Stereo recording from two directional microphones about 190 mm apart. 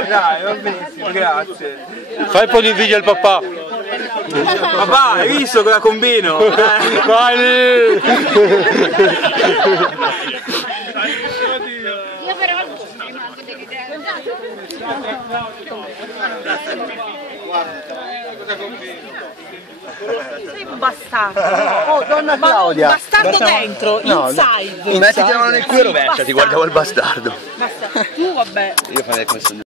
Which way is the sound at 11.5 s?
40° right (ahead or behind).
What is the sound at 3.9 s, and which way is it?
Chatter, 40° left (ahead or behind).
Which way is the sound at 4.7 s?
10° left (ahead or behind).